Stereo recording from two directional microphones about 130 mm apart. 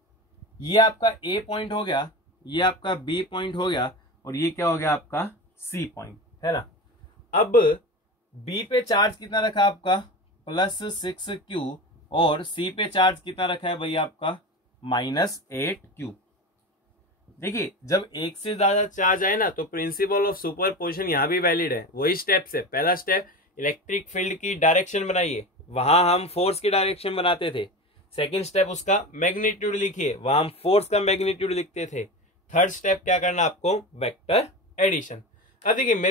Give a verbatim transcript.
ये आपका ए पॉइंट हो गया, ये आपका बी पॉइंट हो गया, और ये क्या हो गया आपका सी पॉइंट, है ना। अब बी पे चार्ज कितना रखा आपका प्लस सिक्स क्यू, और सी पे चार्ज कितना रखा है भैया आपका माइनस एट क्यू। देखिए जब एक से ज्यादा चार्ज आए ना तो प्रिंसिपल ऑफ सुपरपोजिशन यहां भी वैलिड है। वही स्टेप्स है। पहला स्टेप इलेक्ट्रिक फील्ड की डायरेक्शन बनाइए, वहां हम फोर्स की डायरेक्शन बनाते थे। सेकंड स्टेप उसका मैग्नीट्यूड लिखिए, वहां हम फोर्स का मैग्नीट्यूड लिखते थे। थर्ड स्टेप क्या करना आपको वेक्टर एडिशन। अब देखिए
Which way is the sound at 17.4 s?
25° left (ahead or behind).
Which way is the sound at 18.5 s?
65° left (ahead or behind).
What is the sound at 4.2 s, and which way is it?
Speech, 25° left (ahead or behind).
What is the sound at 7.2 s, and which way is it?
Speech, 90° left.